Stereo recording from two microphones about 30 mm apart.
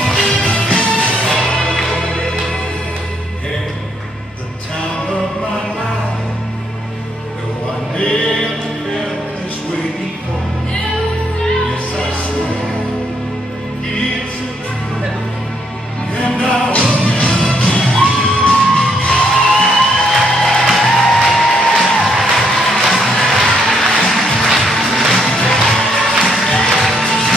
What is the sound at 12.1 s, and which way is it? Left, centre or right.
Music, left.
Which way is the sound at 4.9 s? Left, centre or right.
Left.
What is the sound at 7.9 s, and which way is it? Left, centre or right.
Chant, left.